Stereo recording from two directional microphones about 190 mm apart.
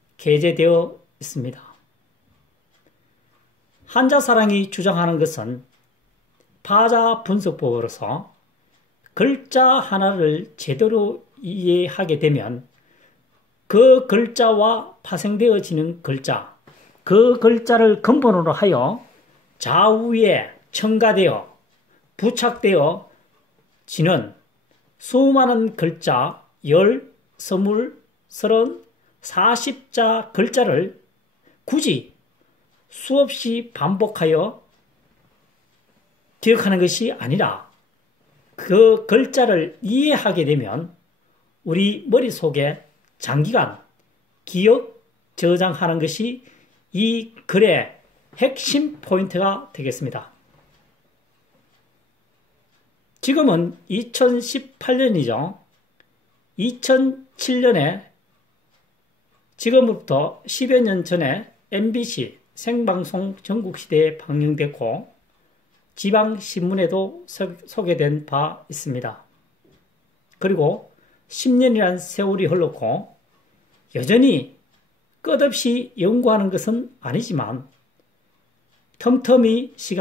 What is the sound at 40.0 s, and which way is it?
Speech, 40° left (ahead or behind).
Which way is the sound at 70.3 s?
40° left (ahead or behind).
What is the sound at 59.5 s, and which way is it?
Speech, 40° left (ahead or behind).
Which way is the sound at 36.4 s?
40° left (ahead or behind).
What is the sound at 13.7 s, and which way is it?
Speech, 40° left (ahead or behind).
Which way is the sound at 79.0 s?
40° left (ahead or behind).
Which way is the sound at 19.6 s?
40° left (ahead or behind).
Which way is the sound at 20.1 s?
40° left (ahead or behind).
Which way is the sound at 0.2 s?
40° left (ahead or behind).